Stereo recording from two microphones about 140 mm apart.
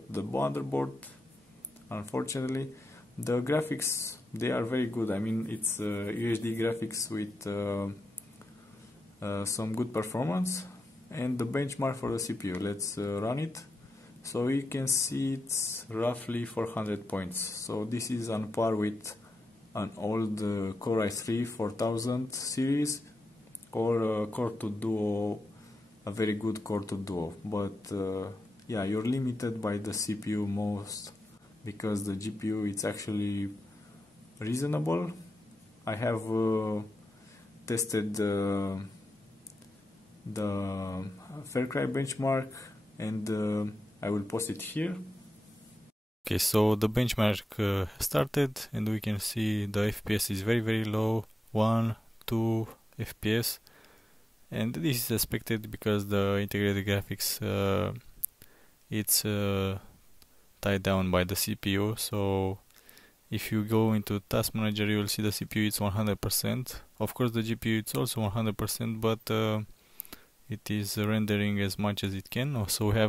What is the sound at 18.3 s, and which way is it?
Speech, 20° left (ahead or behind).